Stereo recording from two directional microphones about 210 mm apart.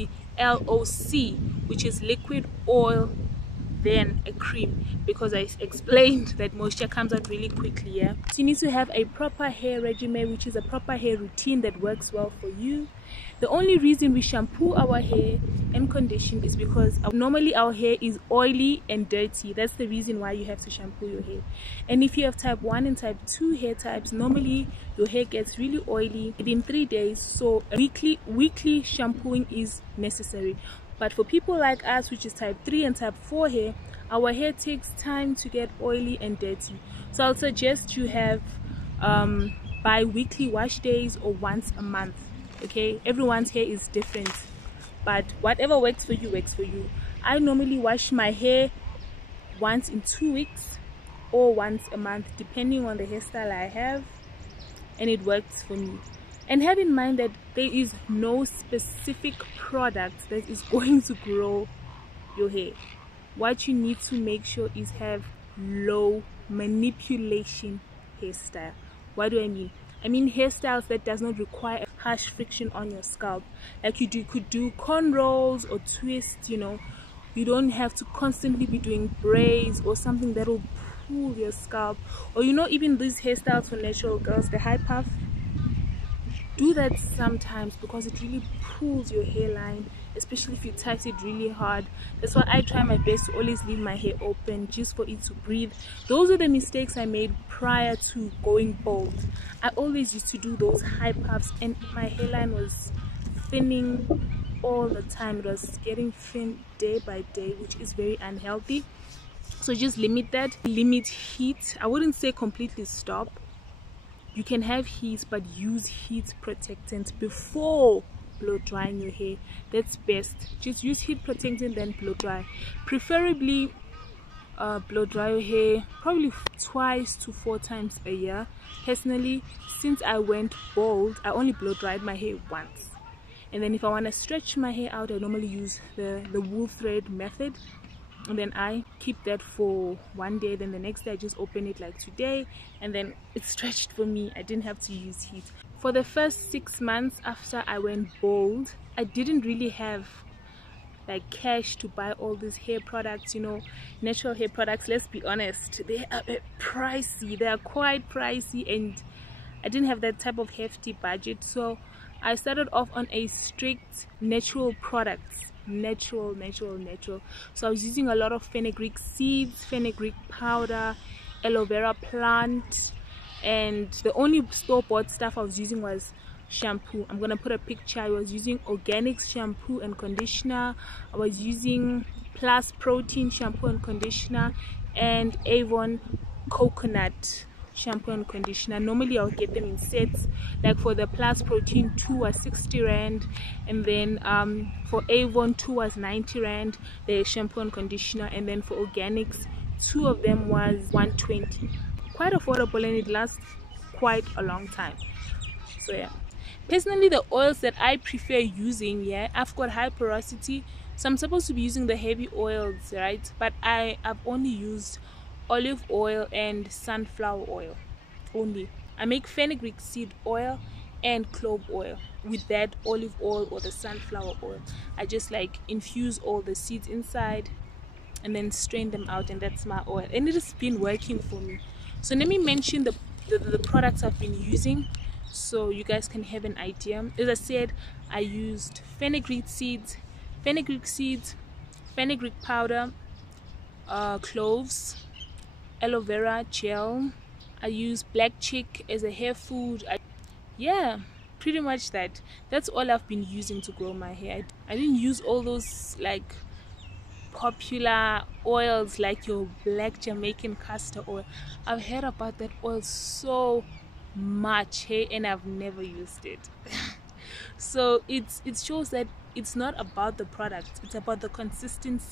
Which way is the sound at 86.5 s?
10° left (ahead or behind).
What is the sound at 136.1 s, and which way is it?
Speech, 10° left (ahead or behind).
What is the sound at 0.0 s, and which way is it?
A woman's voice, centre (ahead or behind).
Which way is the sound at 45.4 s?
10° left (ahead or behind).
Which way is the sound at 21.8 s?
10° left (ahead or behind).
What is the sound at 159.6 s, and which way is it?
Speech, 10° left (ahead or behind).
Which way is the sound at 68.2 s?
10° left (ahead or behind).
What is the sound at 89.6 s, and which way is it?
Speech, 10° left (ahead or behind).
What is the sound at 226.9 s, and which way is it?
Speech, centre (ahead or behind).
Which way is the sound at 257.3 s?
Centre (ahead or behind).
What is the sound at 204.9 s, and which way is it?
Fowl, 20° right (ahead or behind).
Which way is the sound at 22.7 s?
10° left (ahead or behind).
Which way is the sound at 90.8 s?
10° left (ahead or behind).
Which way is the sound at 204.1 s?
5° left (ahead or behind).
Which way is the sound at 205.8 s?
10° left (ahead or behind).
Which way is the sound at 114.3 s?
5° left (ahead or behind).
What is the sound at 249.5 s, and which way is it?
Speech, centre (ahead or behind).